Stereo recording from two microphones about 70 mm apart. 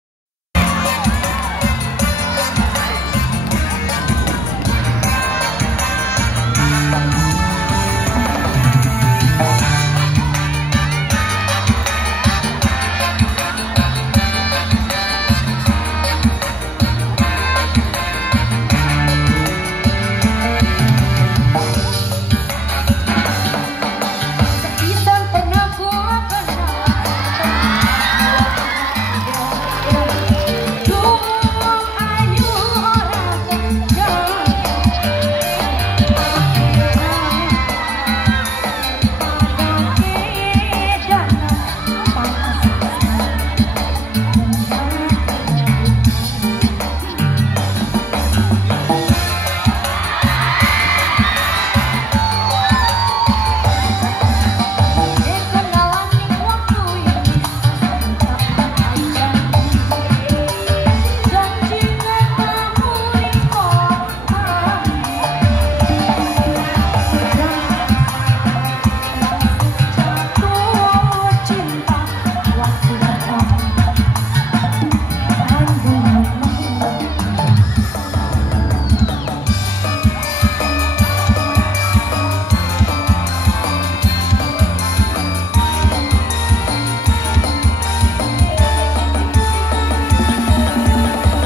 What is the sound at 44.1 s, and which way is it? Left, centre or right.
Music, left.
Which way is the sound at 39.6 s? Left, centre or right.
Left.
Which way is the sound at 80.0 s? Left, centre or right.
Left.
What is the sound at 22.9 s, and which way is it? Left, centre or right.
Music, left.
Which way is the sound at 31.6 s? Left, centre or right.
Left.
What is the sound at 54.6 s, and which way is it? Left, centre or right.
Music, left.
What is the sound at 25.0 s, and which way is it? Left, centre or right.
Music, left.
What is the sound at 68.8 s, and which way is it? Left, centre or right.
Music, left.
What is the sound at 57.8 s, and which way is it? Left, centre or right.
Music, left.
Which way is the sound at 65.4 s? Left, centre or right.
Left.